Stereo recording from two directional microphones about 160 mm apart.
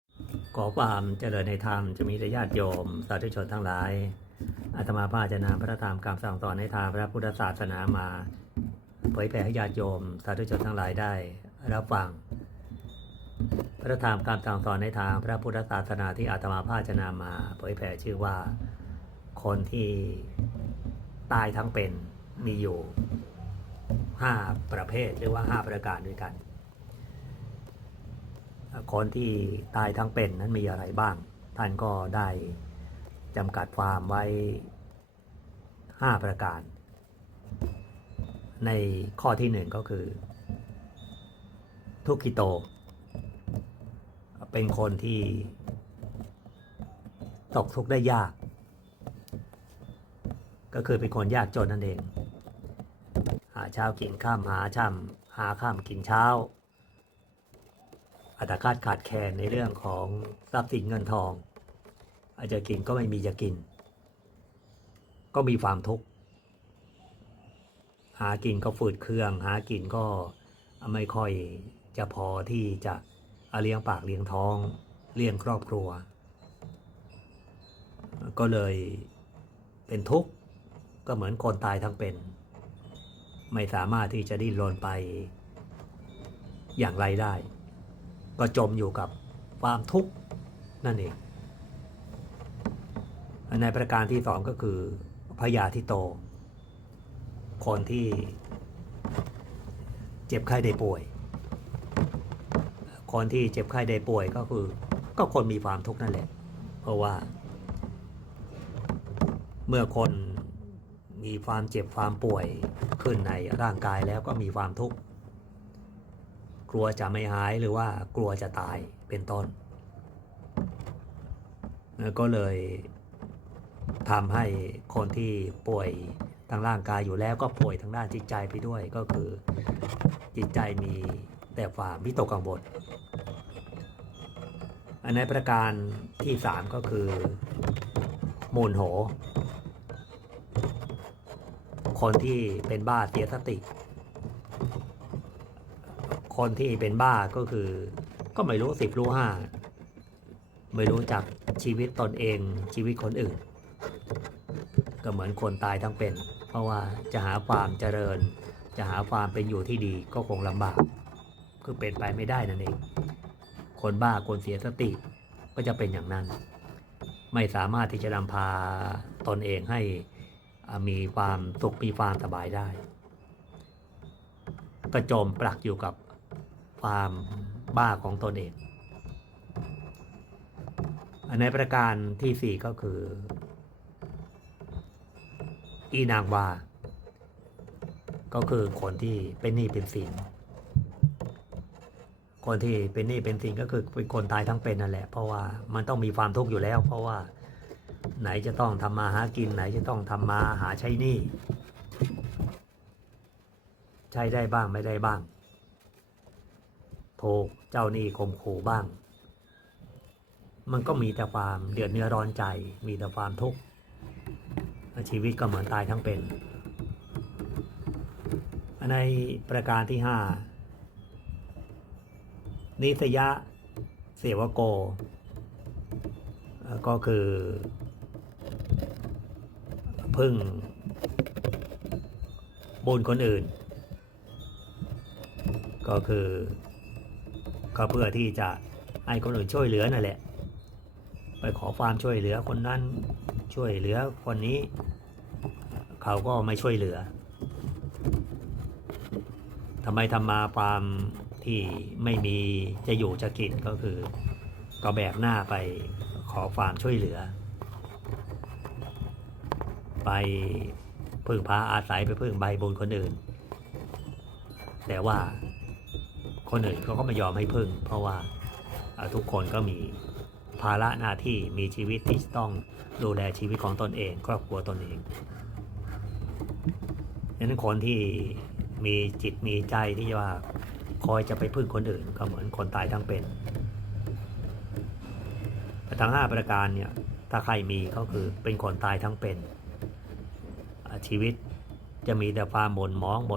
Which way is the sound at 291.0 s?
5° left (ahead or behind).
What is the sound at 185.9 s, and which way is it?
Speech, 10° left (ahead or behind).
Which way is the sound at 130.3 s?
Centre (ahead or behind).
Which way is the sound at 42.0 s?
15° left (ahead or behind).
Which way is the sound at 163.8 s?
10° left (ahead or behind).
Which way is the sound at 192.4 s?
10° left (ahead or behind).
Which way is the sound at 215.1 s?
10° left (ahead or behind).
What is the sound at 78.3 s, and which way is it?
Speech, 10° left (ahead or behind).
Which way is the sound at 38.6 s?
20° left (ahead or behind).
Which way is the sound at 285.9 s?
10° left (ahead or behind).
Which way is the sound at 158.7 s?
10° left (ahead or behind).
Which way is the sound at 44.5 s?
25° left (ahead or behind).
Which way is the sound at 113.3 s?
5° left (ahead or behind).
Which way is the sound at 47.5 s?
20° left (ahead or behind).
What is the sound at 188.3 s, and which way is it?
Speech, centre (ahead or behind).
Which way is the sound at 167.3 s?
5° left (ahead or behind).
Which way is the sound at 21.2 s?
15° left (ahead or behind).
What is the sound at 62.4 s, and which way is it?
Speech, 10° left (ahead or behind).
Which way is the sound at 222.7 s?
20° left (ahead or behind).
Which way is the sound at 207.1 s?
10° left (ahead or behind).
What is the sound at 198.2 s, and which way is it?
Speech, 10° left (ahead or behind).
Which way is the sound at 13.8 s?
10° left (ahead or behind).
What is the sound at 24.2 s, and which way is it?
Speech, 10° left (ahead or behind).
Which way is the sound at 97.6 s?
5° left (ahead or behind).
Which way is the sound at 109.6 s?
20° left (ahead or behind).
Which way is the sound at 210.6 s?
5° left (ahead or behind).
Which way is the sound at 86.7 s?
10° left (ahead or behind).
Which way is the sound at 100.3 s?
5° left (ahead or behind).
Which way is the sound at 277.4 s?
10° left (ahead or behind).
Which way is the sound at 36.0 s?
20° left (ahead or behind).